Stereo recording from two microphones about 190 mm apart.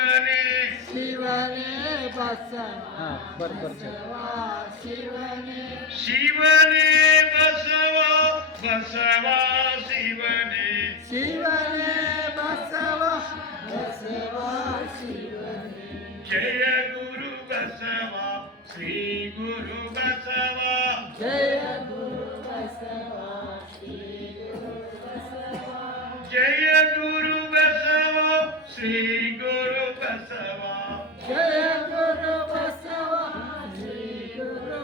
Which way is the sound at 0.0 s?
70° right (ahead or behind).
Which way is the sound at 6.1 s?
75° right (ahead or behind).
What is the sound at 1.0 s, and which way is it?
Chant, 20° right (ahead or behind).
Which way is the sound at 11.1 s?
15° right (ahead or behind).